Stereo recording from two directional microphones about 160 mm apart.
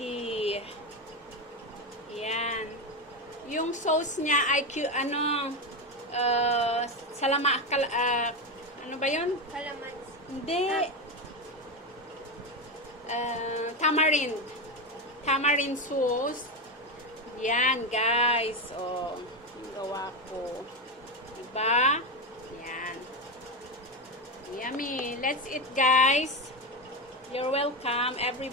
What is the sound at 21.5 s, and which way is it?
A woman's voice, 45° left (ahead or behind).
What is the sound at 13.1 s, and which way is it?
A woman's voice, 45° left (ahead or behind).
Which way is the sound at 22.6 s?
55° left (ahead or behind).